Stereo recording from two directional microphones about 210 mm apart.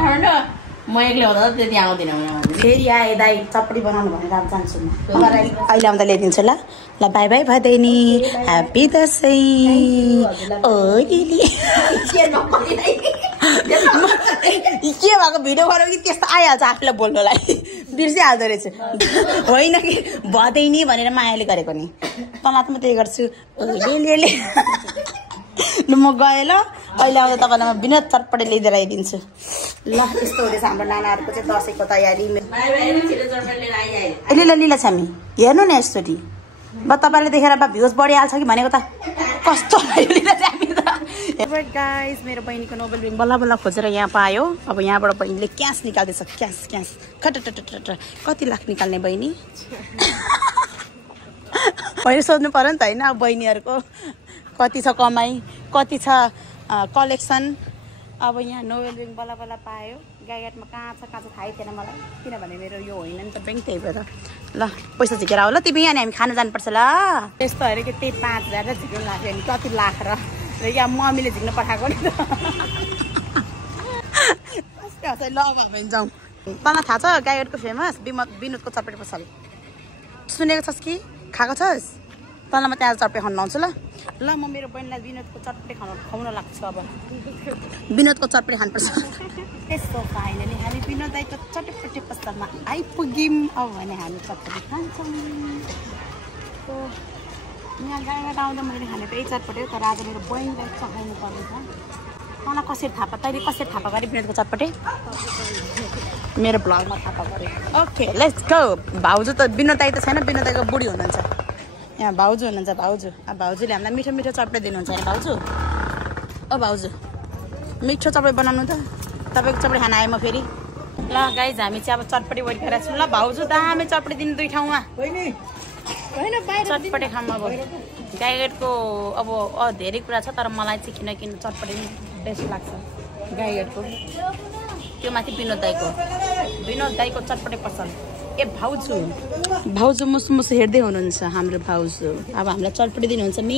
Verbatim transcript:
म एक्लै हुँदा त्यति आउँदिन फेरि आए दाइ चपडी बनाउनु भनेर अब जान्छु म अहिले आउँदा ल्याइदिन्छु ल ल by by Bhadaini happy Dashain O lily के भएको भिडियो गरौँ कि त्यस्तो आइहाल्छ आफूलाई बोल्नुलाई बिर्सिहाल्दो रहेछ होइन कि भदैनी भनेर मायाले गरेको नि तँलाई त म त्यही गर्छु लिली ल म गएँ ल अहिले आउँदा तपाईँलाई म बिना चटपटे ल्याइदिएर आइदिन्छु ल यस्तो हुँदैछ हाम्रो नानाहरूको चाहिँ दसैँको तयारी लिला लिला छामी हेर्नु न यसचोटि ब तपाईँले देखेर बा भ्युज बढिहाल्छ कि भनेको त कस्तो लिला छामी त गाइस मेरो बहिनीको नोबेल रिङ बल्ल बल्ल खोजेर यहाँ पायो अब यहाँबाट बहिनीले क्यास निकाल्दैछ क्यास क्यास खटटटट कति लाख निकाल्ने बहिनी मैले सोध्नु पर्यो नि त होइन अब बहिनीहरूको कति छ कमाई कति छ कलेक्सन अब यहाँ नोबेल रिङ बल्ल बल्ल पायो गाईघाटमा कहाँ छ कहाँ छ थाहै थिएन मलाई किनभने मेरो यो होइन नि त ब्याङ्क त्यही भएर ल पैसा झिकेर आऊ ल तिमी अनि हामी खान जानुपर्छ ल त्यस्तो अरे कि त्यही पाँच हजार र झिक्नु लाग्यो नि कति लाख र यहाँ मम्मीले झिक्न पठाएको नि त ल भने जाउँ तँलाई थाहा छ गाईघाटको फेमस विमोद विनोदको चटपटे पसल सुनेको छस् कि खाएको छस् तँलाई म त्यहाँ चटपटे खानु लाउँछु ल ल म मेरो बहिनीलाई विनोदको चटपटे खानु खुवाउन लाग्छु अब विनोदको चटपटे खानुपर्छ त्यस्तो फाइनली हामी विनोद दाइको चटपटे पसलमा आइपुग्यौँ अब भने हामी चटपटे खान्छौँ यहाँ गाईघाट आउँदा मैले खाने त्यही चटपटे तर आज मेरो बहिनीलाई चखाउनु पर्नेछ मलाई कसरी थाहा पायो तैँले कसरी थाहा पायो विनोदको चटपटे मेरो भ्लगमा थाहा पायो ओके लेट्स गो भाउजू त विनोद दाइ त छैन विनोद दाइको बुढी हुनुहुन्छ यहाँ भाउजू हुनुहुन्छ भाउजू अब भाउजूले हामीलाई मिठो मिठो चटपटे दिनुहुन्छ होइन भाउजू ओ भाउजू मिठो चटपटे बनाउनु त तपाईँको चटपटे खाना आएँ म फेरि ल गाइज हामी चाहिँ अब चटपटे वेट गरेर छौँ ल भाउजू दामी चटपटे दिनु दुई ठाउँमा चटपटे खाऊँ अब गाईघाटको अब धेरै कुरा छ तर मलाई चाहिँ किन किन चटपटे बेस्ट लाग्छ गाईघाटको त्यो माथि विनोद दाइको विनोद दाइको चटपटे पसल ए भाउजू भाउजू मुसु मुसु हेर्दै हुनुहुन्छ हाम्रो भाउजू अब हामीलाई चटपटे दिनुहुन्छ नि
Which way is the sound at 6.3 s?
25° left (ahead or behind).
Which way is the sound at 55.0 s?
5° left (ahead or behind).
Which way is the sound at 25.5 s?
30° left (ahead or behind).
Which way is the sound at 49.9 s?
15° left (ahead or behind).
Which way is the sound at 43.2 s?
5° right (ahead or behind).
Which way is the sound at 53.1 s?
35° left (ahead or behind).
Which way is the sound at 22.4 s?
30° left (ahead or behind).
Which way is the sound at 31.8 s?
15° left (ahead or behind).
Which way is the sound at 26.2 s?
30° left (ahead or behind).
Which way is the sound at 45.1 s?
20° left (ahead or behind).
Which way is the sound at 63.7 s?
30° left (ahead or behind).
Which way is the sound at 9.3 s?
30° left (ahead or behind).